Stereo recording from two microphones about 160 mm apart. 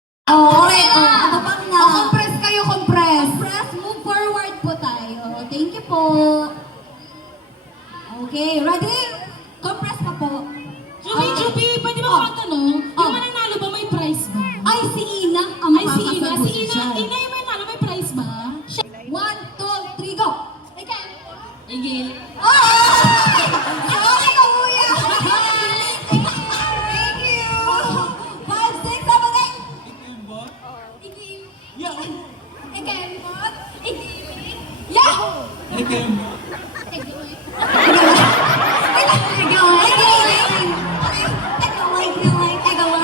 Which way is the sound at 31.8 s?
35° left (ahead or behind).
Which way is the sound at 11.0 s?
30° left (ahead or behind).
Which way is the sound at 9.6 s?
30° left (ahead or behind).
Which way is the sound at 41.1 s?
35° left (ahead or behind).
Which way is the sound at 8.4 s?
30° left (ahead or behind).